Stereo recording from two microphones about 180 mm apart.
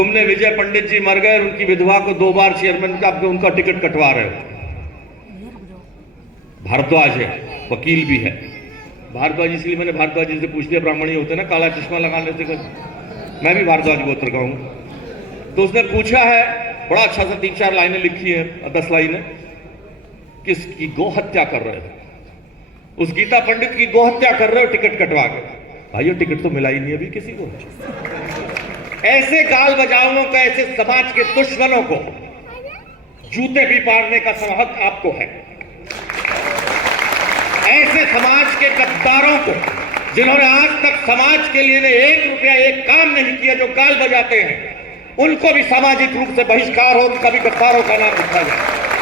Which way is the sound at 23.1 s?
45° left (ahead or behind).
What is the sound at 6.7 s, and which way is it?
A man's voice, 55° left (ahead or behind).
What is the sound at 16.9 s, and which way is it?
A man's voice, 55° left (ahead or behind).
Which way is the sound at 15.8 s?
50° left (ahead or behind).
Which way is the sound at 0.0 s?
55° left (ahead or behind).